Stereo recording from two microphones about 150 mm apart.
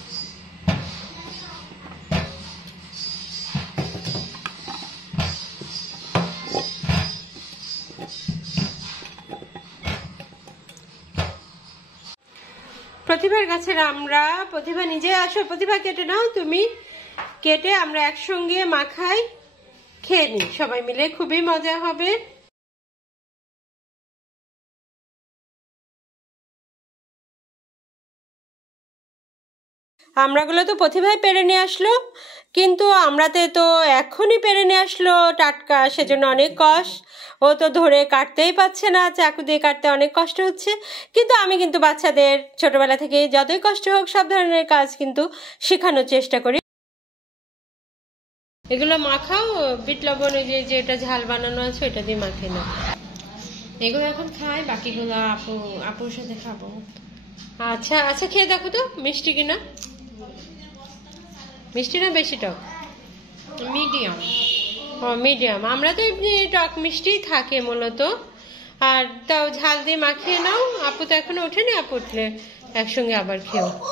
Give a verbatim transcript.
প্রতিভার গাছের আমরা, প্রতিভা নিজে আসো, প্রতিভা কেটে নাও, তুমি কেটে আমরা একসঙ্গে মাখাই, খেয়ে নিই সবাই মিলে, খুবই মজা হবে। আমরাগুলো তো প্রতিভাই পেরে নিয়ে আসলো, কিন্তু আমরাতে তো এখনই পেরে নিয়ে আসলো টাটকা, সেজন্য অনেক কষ্ট, ও তো ধরে কাটতেই পারছে না, চাকু দিয়ে কাটতে অনেক কষ্ট হচ্ছে। কিন্তু আমি কিন্তু বাচ্চাদের ছোটবেলা থেকে যতই কষ্ট হোক সব ধরনের কাজ কিন্তু শেখানোর চেষ্টা করি। এগুলো মাখাও, বিট লবণ যে যেটা ঝাল বানানো আছে ওটা দিয়ে মাখে না। এগুলো এখন খাই, বাকিগুলো আপু আপুর সাথে খাবো। আচ্ছা আচ্ছা খেয়ে দেখো তো মিষ্টি কিনা। মিষ্টি না বেশি টক? মিডিয়াম। ও মিডিয়াম। আমরা তো এমনি টক মিষ্টি থাকে মূলত, আর তাও ঝাল দিয়ে মাখিয়ে নাও। আপু তো এখনো ওঠেনি, আপু উঠলে একসঙ্গে আবার খেও।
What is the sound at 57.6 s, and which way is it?
A woman's voice, 25° left (ahead or behind).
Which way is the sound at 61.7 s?
20° left (ahead or behind).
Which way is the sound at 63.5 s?
55° right (ahead or behind).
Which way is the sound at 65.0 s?
25° left (ahead or behind).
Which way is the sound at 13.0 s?
15° left (ahead or behind).